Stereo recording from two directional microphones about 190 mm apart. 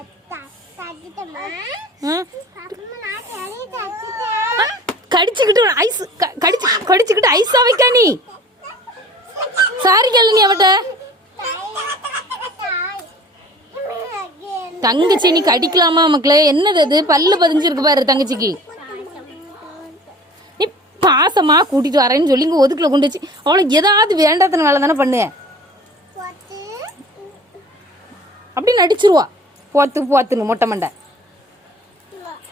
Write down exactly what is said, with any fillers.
கடிச்சுக்கிட்டு ice கடிச்சு கடிச்சுக்கிட்டு ஐஸா வைக்க நீ சாரி கேளு நீ அவட்ட தங்கச்சி நீ கடிக்கலாமா மக்களே? என்னது அது பல்லு பதிஞ்சிருக்கு பாரு தங்கச்சிக்கு. நீ பாசமா கூட்டிட்டு வரேன்னு சொல்லி இங்க ஒதுக்குல கொண்டு வச்சு அவளுக்கு ஏதாவது வேண்டாத்தன வேலை தானே பண்ணு. அப்படி நடிச்சிருவா போத்து போத்துன்னு மொட்டை மண்டை.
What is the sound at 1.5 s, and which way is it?
A woman's voice, 20° right (ahead or behind).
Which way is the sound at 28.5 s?
20° right (ahead or behind).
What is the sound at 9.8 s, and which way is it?
A woman's voice, 20° right (ahead or behind).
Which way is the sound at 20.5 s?
20° right (ahead or behind).